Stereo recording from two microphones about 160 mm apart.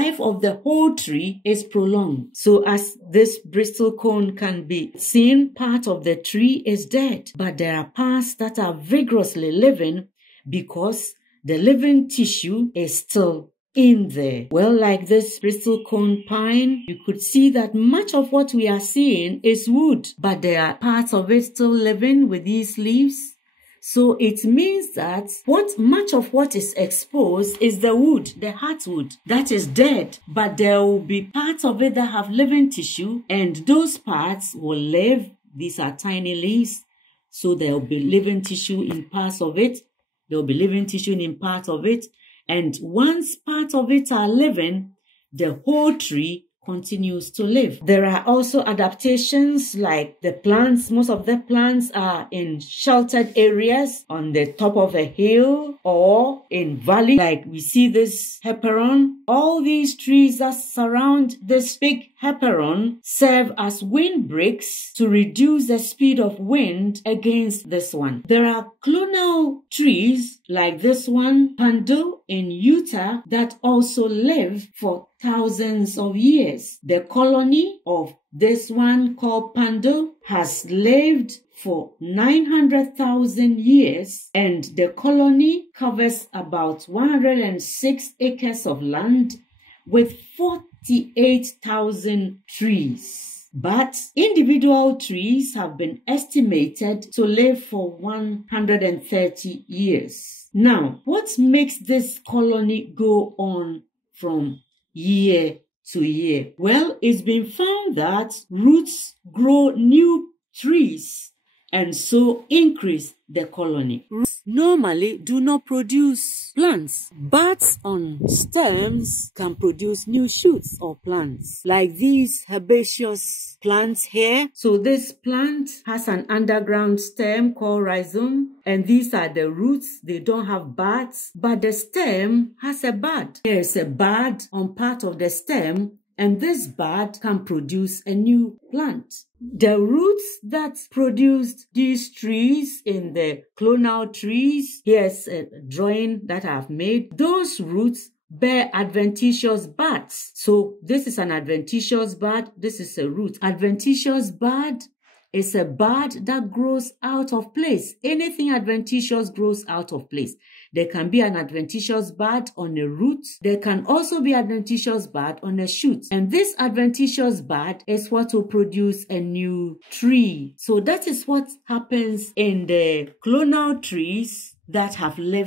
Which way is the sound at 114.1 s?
25° right (ahead or behind).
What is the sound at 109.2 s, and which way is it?
Speech, 20° left (ahead or behind).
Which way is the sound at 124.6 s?
65° left (ahead or behind).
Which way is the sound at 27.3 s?
60° left (ahead or behind).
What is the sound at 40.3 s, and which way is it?
Speech, 45° left (ahead or behind).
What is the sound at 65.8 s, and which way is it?
Speech, 50° left (ahead or behind).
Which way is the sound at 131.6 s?
90° left.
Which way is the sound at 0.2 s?
50° left (ahead or behind).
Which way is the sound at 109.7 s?
40° left (ahead or behind).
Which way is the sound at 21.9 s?
90° left.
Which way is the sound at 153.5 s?
65° left (ahead or behind).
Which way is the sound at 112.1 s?
50° left (ahead or behind).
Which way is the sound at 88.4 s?
60° left (ahead or behind).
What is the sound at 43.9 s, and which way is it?
Speech, 50° left (ahead or behind).